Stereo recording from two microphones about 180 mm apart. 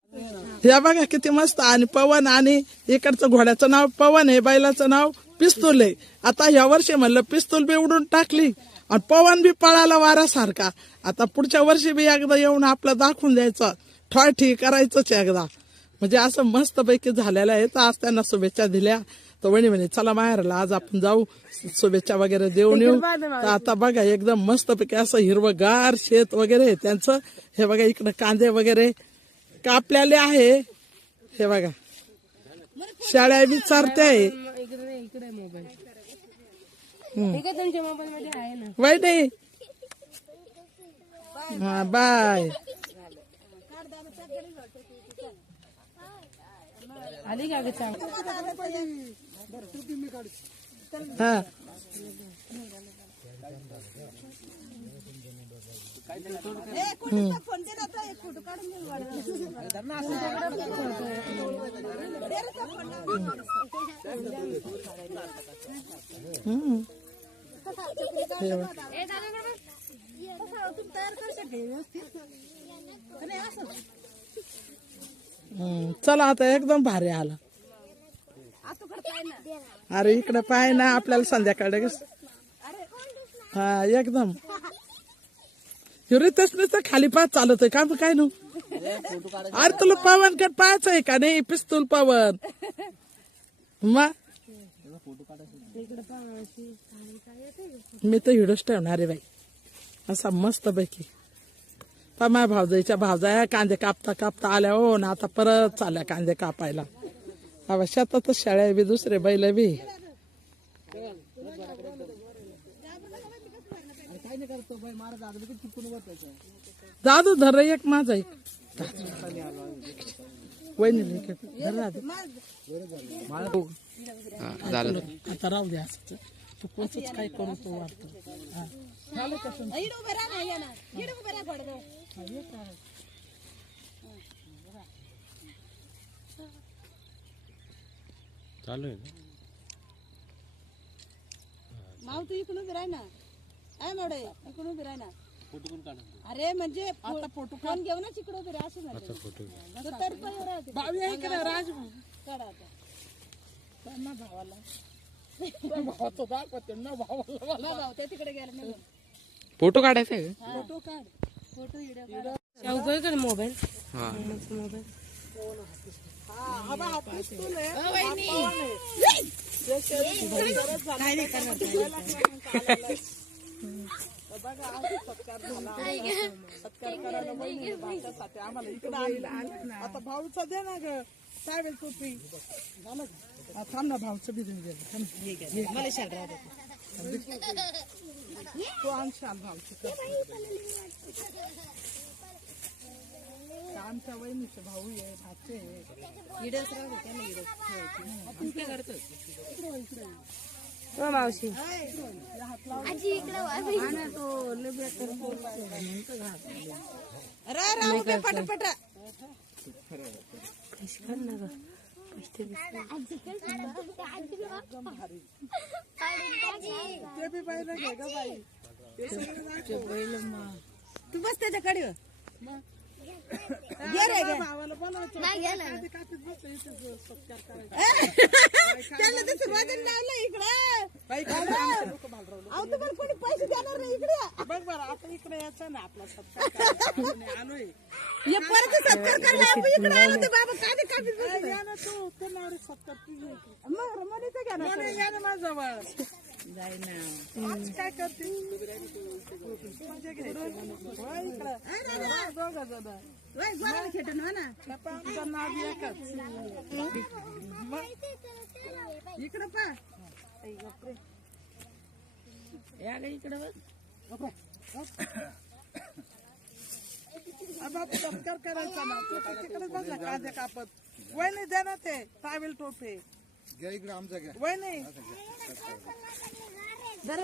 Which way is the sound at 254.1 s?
65° left (ahead or behind).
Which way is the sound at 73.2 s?
65° right (ahead or behind).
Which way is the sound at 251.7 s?
70° left (ahead or behind).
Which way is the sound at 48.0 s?
15° left (ahead or behind).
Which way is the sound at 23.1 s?
15° left (ahead or behind).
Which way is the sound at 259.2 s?
65° left (ahead or behind).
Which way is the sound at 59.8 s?
15° right (ahead or behind).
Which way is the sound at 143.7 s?
30° left (ahead or behind).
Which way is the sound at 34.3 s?
60° right (ahead or behind).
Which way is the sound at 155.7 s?
5° left (ahead or behind).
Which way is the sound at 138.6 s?
25° left (ahead or behind).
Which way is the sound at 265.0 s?
10° right (ahead or behind).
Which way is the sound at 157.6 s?
35° left (ahead or behind).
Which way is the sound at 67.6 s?
15° left (ahead or behind).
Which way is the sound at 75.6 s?
Centre (ahead or behind).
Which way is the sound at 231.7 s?
10° right (ahead or behind).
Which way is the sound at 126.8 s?
70° left (ahead or behind).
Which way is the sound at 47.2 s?
50° left (ahead or behind).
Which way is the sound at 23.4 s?
5° right (ahead or behind).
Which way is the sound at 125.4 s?
85° left.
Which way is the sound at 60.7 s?
20° left (ahead or behind).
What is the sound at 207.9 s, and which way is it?
Speech, 25° left (ahead or behind).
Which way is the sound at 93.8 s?
5° right (ahead or behind).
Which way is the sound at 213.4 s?
55° left (ahead or behind).